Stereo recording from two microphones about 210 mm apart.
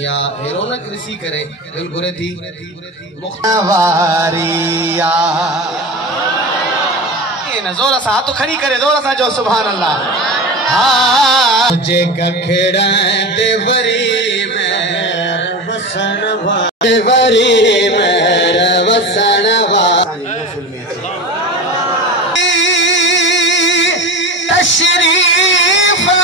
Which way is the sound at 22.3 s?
60° left (ahead or behind).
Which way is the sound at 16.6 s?
60° left (ahead or behind).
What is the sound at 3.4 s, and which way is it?
Music, 15° right (ahead or behind).